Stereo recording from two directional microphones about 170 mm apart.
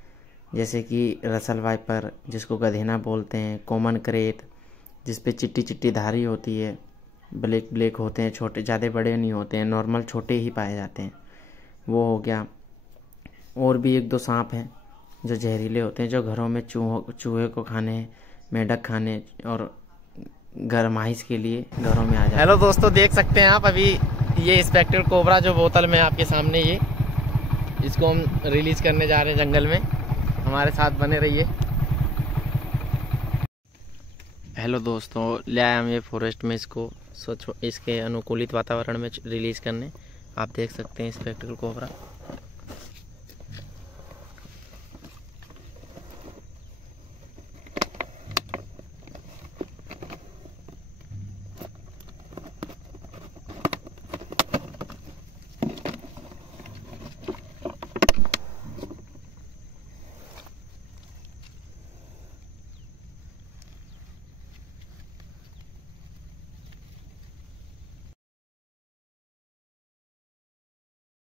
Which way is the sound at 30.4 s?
15° right (ahead or behind).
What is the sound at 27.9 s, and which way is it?
Speech, 65° right (ahead or behind).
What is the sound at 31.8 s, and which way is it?
Vehicle, 5° left (ahead or behind).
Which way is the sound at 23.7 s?
30° right (ahead or behind).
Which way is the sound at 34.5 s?
Centre (ahead or behind).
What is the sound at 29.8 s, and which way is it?
Vehicle, centre (ahead or behind).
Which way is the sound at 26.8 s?
Centre (ahead or behind).